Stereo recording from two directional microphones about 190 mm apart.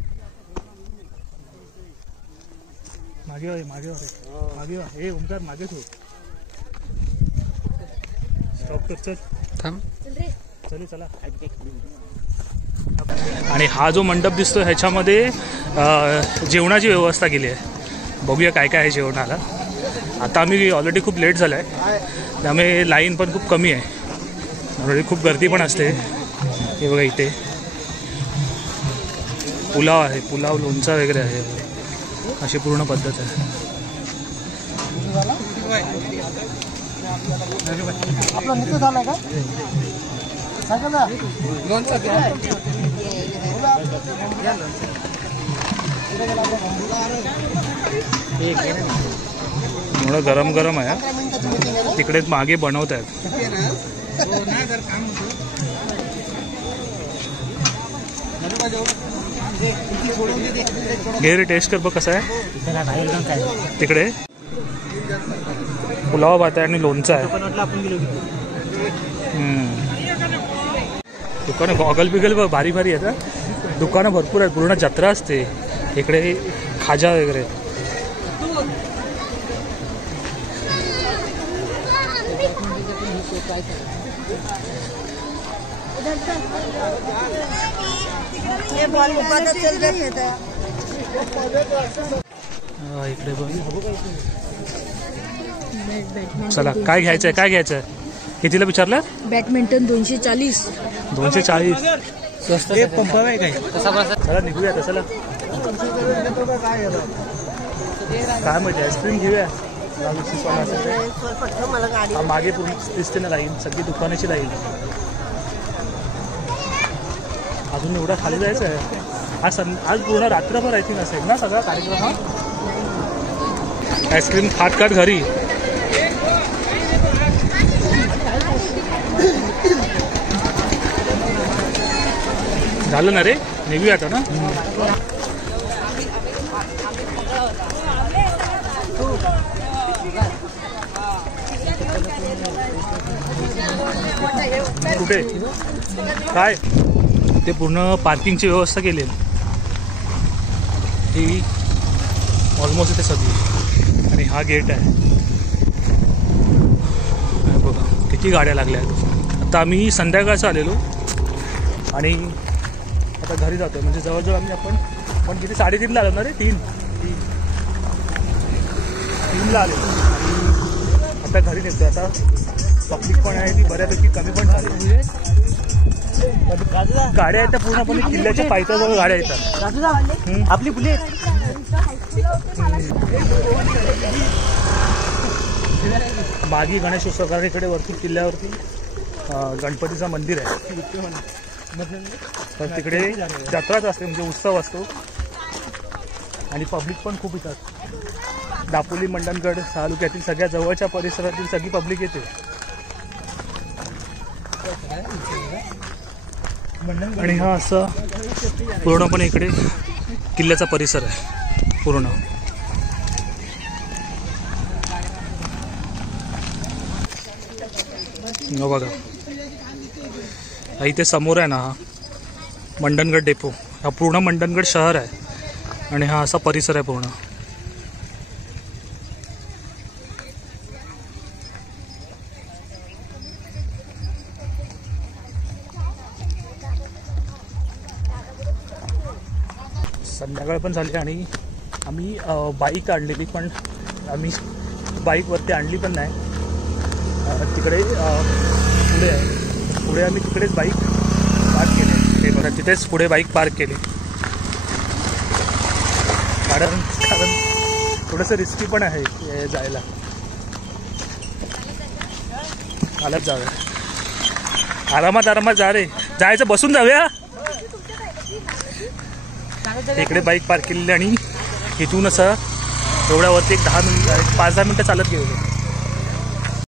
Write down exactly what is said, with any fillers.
मागे रे मागे रे मागे हे ओमकार मागे ठेव स्टॉप कर चल थांब चल चला आणि हा जो मंडप दिसतो ह्याच्यामध्ये जेवणाची व्यवस्था केली आहे बघूया काय काय आहे जेवणाला आता आम्ही ऑलरेडी खूप लेट झालं आहे त्यामुळे लाईन पण खूप कमी आहे ऑलरेडी खूप गर्दी पण असते हे बघा इथे पुलाव आहे पुलाव लोणचा वगैरे आहे अशी पूर्ण पद्धत आहे आपला निघतो झालाय का थोडं गरम गरम आहे तिकडेच मागे बनवत आहेत घे रे टेस्ट कर बघ कसं आहे तिकडे पुलाव भात आहे आणि लोणचं आहे दुकानं गॉगल बिगल भारी भारी आहेत दुकानं भरपूर आहेत पूर्ण जत्रा असते इकडे खाजा वगैरे इकडे चला काय घ्यायचंय काय घ्यायचंय कितीला विचारलं बॅडमिंटन दोनशे चाळीस दोनशे चाळीस स्वस्त पंप आहे काय चला निघूया चला काय म्हणजे आईस्क्रीम घेऊया मागे दिसते ना लाईन सगळी दुकानाची लाईन अजून एवढा खाली जायचं आहे आज सं आज पूर्ण रात्रभर आय थिंक असेल ना सगळा कार्यक्रम हा आईस्क्रीम खात खात घरी झालं ना रे निघूया आता ना कुठे काय ते पूर्ण पार्किंगची व्यवस्था केली ही ऑलमोस्ट इथे सगळी आणि हा गेट आहे बघा किती गाड्या लागल्या आहेत आता आम्ही संध्याकाळचं आलेलो आणि आता घरी जातो म्हणजे जवळजवळ आम्ही आपण पण किती साडेतीनला आलो ना रे तीन तीन तीनला आलो आणि आता घरी निघतो आता पब्लिक पण आहे ती बऱ्यापैकी कमी पण झाली म्हणजे गाड्या आहेत त्या पूर्णपणे किल्ल्याच्या पायथ्याजवळ गाड्या येतात आपली बुलेट मागी गणेशोत्सव कारण इकडे वरती किल्ल्यावरती गणपतीचं मंदिर आहे तर तिकडे जत्राच असते म्हणजे उत्सव असतो आणि पब्लिक पण खूप येतात दापोली मंडणगड तालुक्यातील सगळ्या जवळच्या परिसरातील सगळी पब्लिक येते आणि हा असं पूर्णपणे इकडे किल्ल्याचा परिसर आहे पूर्ण बघा इथे समोर आहे ना हा मंडणगड डेपो हा पूर्ण मंडणगड शहर आहे आणि हा असा परिसर आहे पूर्ण संध्याकाळ पण झाली आणि आम्ही बाईक आणलेली पण आम्ही बाईकवरती आणली पण नाही तिकडे पुढे आहे पुढे आम्ही तिकडेच बाईक पार्क केली हे बघा तिथेच पुढे बाईक पार्क केली कारण कारण थोडंसं रिस्की पण आहे जायला चालत जाऊया आरामात आरामात जा रे जायचं बसून जाऊया इकडे बाईक पार्क केलेली आणि इथून असं एवढ्यावरती एक दहा मिनिट पाच दहा मिनटं चालत गेलो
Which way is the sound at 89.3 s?
50° left (ahead or behind).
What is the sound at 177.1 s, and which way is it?
Speech, 10° left (ahead or behind).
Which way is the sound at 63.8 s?
Centre (ahead or behind).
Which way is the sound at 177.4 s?
20° left (ahead or behind).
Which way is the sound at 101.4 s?
10° left (ahead or behind).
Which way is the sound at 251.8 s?
50° right (ahead or behind).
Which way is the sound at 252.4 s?
Centre (ahead or behind).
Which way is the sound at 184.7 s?
Centre (ahead or behind).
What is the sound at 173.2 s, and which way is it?
Speech, 15° left (ahead or behind).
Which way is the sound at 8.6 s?
55° right (ahead or behind).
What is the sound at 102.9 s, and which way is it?
Speech, 60° left (ahead or behind).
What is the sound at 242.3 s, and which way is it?
Speech, 20° left (ahead or behind).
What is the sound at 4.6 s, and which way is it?
Speech, 55° right (ahead or behind).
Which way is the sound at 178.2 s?
5° left (ahead or behind).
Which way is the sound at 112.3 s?
20° left (ahead or behind).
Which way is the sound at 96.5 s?
10° left (ahead or behind).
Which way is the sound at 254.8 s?
30° right (ahead or behind).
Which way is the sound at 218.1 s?
15° left (ahead or behind).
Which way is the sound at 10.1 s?
45° right (ahead or behind).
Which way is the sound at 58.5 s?
35° left (ahead or behind).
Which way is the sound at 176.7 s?
30° left (ahead or behind).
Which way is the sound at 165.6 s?
20° left (ahead or behind).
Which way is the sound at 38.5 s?
10° left (ahead or behind).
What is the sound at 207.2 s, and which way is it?
Speech, 5° right (ahead or behind).